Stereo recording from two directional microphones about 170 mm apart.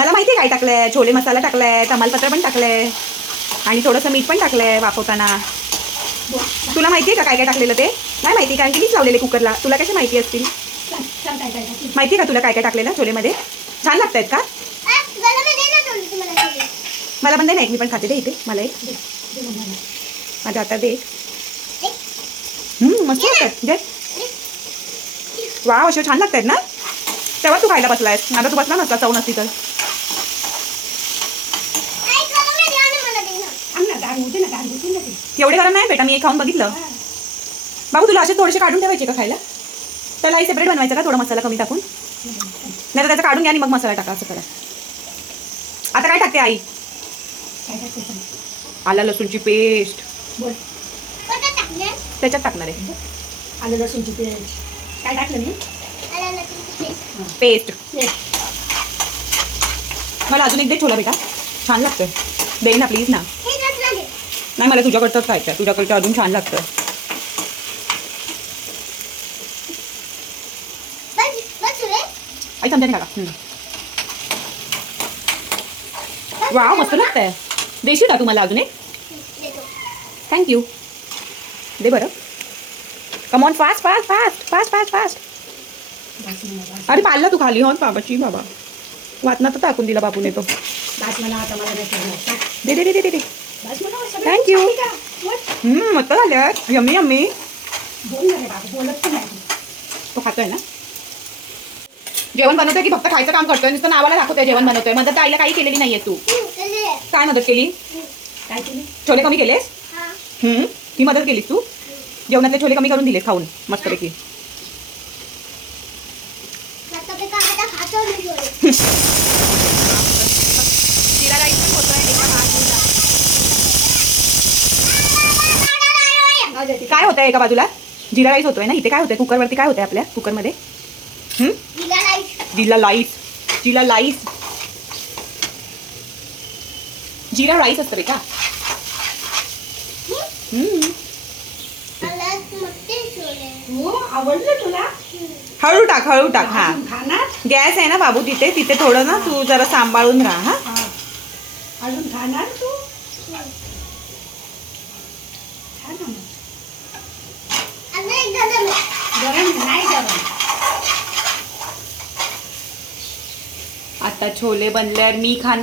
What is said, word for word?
मला माहिती आहे काय टाकलंय, छोले मसाला टाकलाय, तमालपत्र पण टाकलंय आणि थोडंसं मीठ पण टाकलंय वाफवताना. तुला माहिती आहे का काय काय टाकलेलं ते? नाही माहिती, कारण की मीच लावलेले कुकरला. तुला कशी माहिती असतील? माहिती आहे का तुला काय काय टाकलेलं छोलेमध्ये? छान लागत आहेत का? मला पण दे ना एक, मी पण खाते. दे इथे मला एक, माझ्या आता दे. मस्त लागतात दे. वाव, असे छान लागत आहेत ना. तेव्हा तू खायला बसलायस, आता तू बसला नसता चव नसती तर. एवढे गरम नाही बेटा, मी एक खाऊन बघितलं. बाबू तुला असे थोडेसे काढून ठेवायचे का खायला? त्याला हे सेपरेट बनवायचं का थोडा मसाला कमी टाकून? नाही तर त्याचं काढून घ्या आणि मग मसाला टाका, असं करा. आता काय टाकते आई? आलं लसूणची पेस्ट त्याच्यात टाकणार आहे. आलं लसूणची पेस्ट काय टाकलं मी? पेस्ट. मला अजून एक दे छोला बेटा, छान लागतं. दे ना प्लीज ना. नाही मला तुझ्याकडचंच खायचं, तुझ्याकडचं अजून छान लागतं. आई चमच्याने टाका. वाव, मस्त लागतंय. देशील का तुम्हाला अजून एक? थँक्यू. दे बरं. Come on, fast fast fast fast fast fast. अरे पाहिलं तू खाली हो बाबाची. बाबा वाटणं तर टाकून दिला बापूने तो. दे दे दे दे दे. थँक्यू. मस्त झालं. Yummy yummy. तो खातोय ना. जेवण बनवतोय की फक्त खायचं काम करतोय? नुसतं नावाला दाखवतोय जेवण बनवतोय. मदत आईला काही केलेली नाहीये तू. काय मदत केली? काय केली? छोले कमी केलेस? हम्म, ती मदत केलीस तू? जेवणातले छोले कमी करून दिलेस खाऊन मस्तपैकी. जिरा राईस पण होतोय. काय होतंय एका बाजूला? जिरा राईस होतोय ना. इथे काय होतंय कुकरवरती? काय होतंय आपल्या कुकरमध्ये? जिरा राईस. जिरा राईस जिरा राईस असतं रे का? आवडलं तुला? हळू टाक, हळू टाक. हा, गॅस आहे ना बाबू तिथे, तिथे थोडं ना तू जरा सांभाळून राहा. हा, अजून खाणार तू? आता छोले बनल्यावर मी खाणार.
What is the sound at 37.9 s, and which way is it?
Speech, 20° right (ahead or behind).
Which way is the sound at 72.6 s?
20° right (ahead or behind).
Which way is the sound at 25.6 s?
20° right (ahead or behind).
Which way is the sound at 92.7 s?
10° right (ahead or behind).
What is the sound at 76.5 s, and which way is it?
Speech, 25° right (ahead or behind).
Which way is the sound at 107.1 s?
30° right (ahead or behind).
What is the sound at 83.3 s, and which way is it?
Speech, 15° right (ahead or behind).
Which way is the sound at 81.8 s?
20° right (ahead or behind).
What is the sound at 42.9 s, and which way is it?
Speech, 10° right (ahead or behind).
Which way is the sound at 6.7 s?
15° right (ahead or behind).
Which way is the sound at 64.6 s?
35° right (ahead or behind).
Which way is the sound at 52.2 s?
10° right (ahead or behind).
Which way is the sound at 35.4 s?
15° right (ahead or behind).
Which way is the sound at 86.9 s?
25° right (ahead or behind).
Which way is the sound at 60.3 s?
25° right (ahead or behind).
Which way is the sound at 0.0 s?
20° right (ahead or behind).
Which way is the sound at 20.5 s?
10° right (ahead or behind).